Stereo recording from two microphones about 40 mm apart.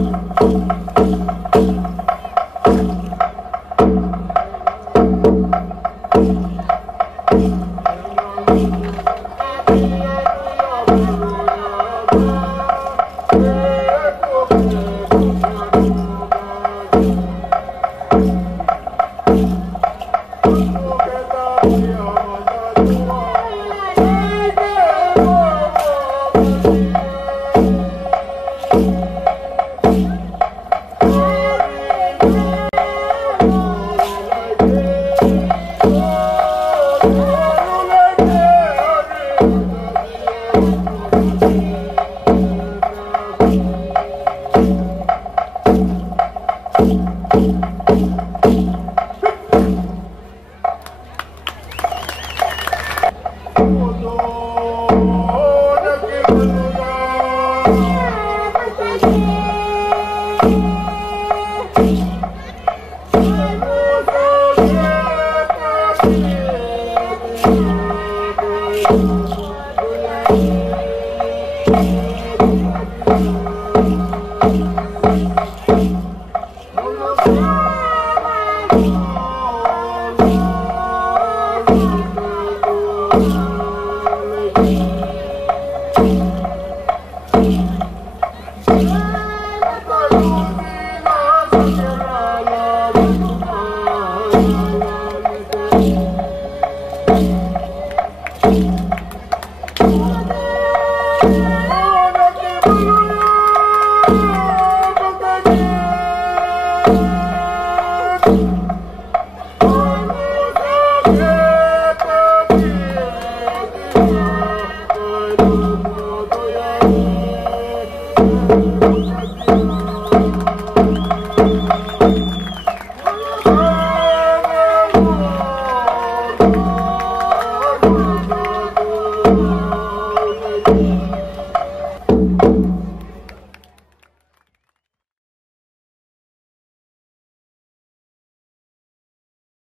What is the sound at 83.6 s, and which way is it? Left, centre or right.
Music, right.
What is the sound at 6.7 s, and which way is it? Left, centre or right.
Music, centre.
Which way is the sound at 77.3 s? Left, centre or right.
Centre.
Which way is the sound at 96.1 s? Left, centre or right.
Right.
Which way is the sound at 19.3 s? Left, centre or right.
Centre.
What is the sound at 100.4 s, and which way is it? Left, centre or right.
Music, right.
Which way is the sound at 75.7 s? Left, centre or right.
Right.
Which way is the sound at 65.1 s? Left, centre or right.
Centre.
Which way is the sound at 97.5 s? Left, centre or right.
Centre.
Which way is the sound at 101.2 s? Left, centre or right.
Centre.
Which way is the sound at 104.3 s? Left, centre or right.
Centre.